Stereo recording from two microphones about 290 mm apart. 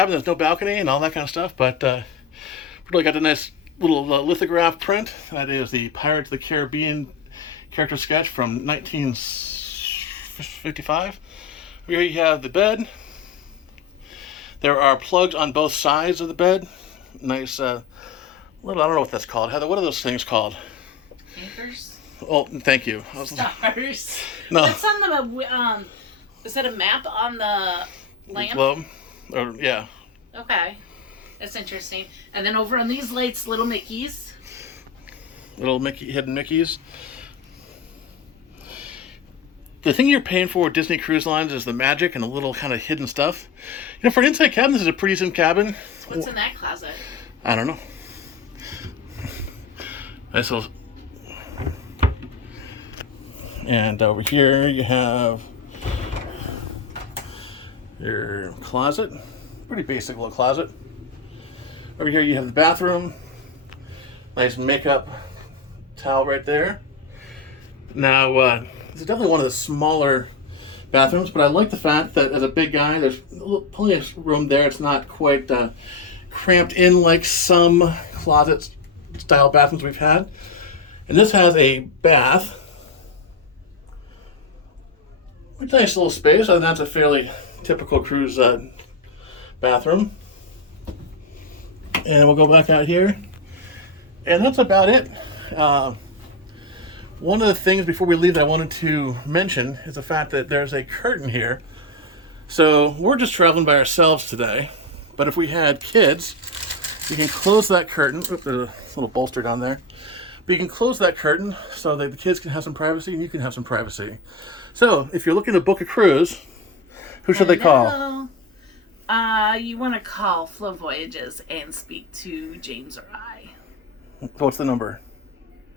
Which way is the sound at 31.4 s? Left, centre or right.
Right.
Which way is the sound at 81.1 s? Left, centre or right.
Left.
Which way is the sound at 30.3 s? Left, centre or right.
Right.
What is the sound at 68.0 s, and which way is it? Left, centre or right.
Speech, left.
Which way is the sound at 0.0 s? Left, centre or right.
Centre.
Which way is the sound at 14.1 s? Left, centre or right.
Centre.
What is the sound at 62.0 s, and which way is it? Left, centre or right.
Speech, centre.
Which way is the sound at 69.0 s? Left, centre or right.
Centre.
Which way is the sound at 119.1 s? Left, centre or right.
Centre.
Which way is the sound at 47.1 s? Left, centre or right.
Centre.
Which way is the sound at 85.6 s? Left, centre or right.
Left.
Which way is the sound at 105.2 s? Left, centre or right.
Centre.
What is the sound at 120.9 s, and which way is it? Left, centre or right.
Speech, right.